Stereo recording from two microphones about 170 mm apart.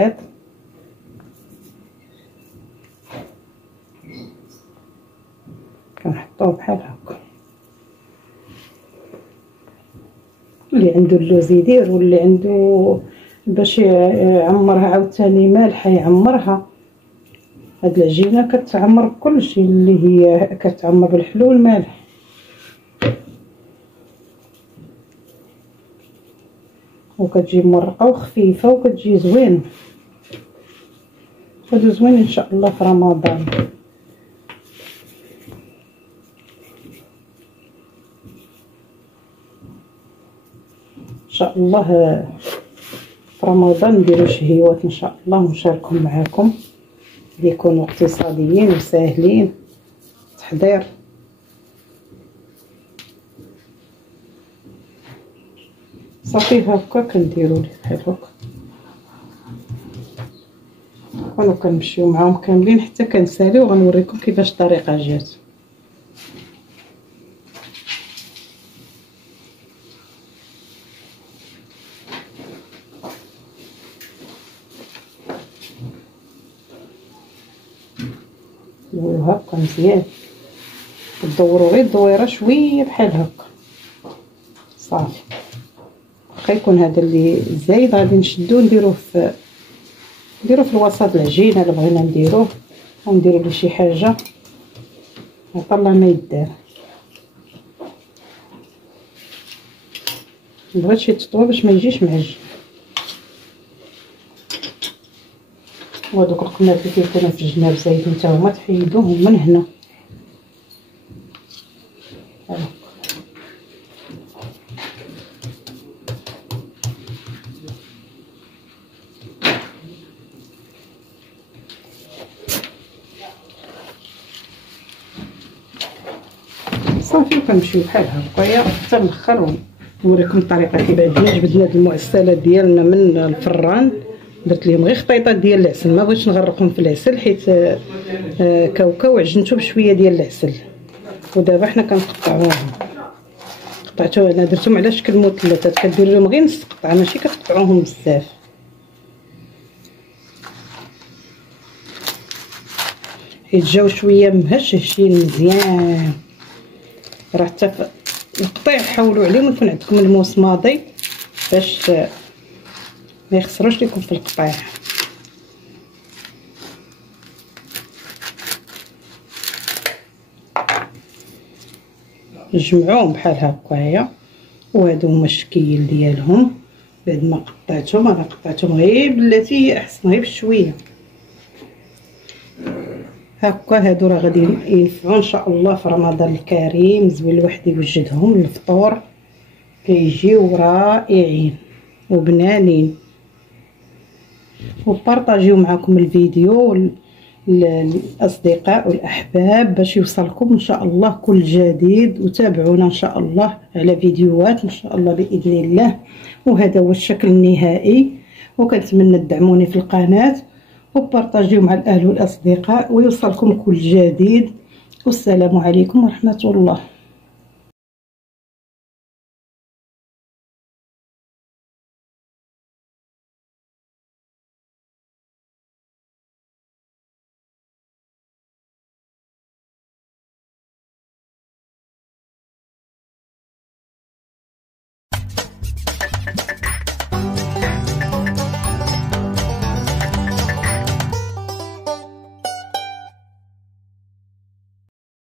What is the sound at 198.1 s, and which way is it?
Speech, 50° left (ahead or behind).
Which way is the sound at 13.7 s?
25° left (ahead or behind).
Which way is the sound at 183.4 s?
40° left (ahead or behind).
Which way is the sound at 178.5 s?
50° left (ahead or behind).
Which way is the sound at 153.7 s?
50° left (ahead or behind).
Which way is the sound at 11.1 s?
30° left (ahead or behind).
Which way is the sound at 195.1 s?
50° left (ahead or behind).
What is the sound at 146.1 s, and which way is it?
Speech, 55° left (ahead or behind).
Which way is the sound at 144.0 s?
65° left (ahead or behind).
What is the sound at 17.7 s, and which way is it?
A woman's voice, 25° left (ahead or behind).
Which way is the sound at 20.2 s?
25° left (ahead or behind).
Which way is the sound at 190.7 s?
65° left (ahead or behind).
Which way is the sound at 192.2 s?
60° left (ahead or behind).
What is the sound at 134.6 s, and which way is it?
Speech, 60° left (ahead or behind).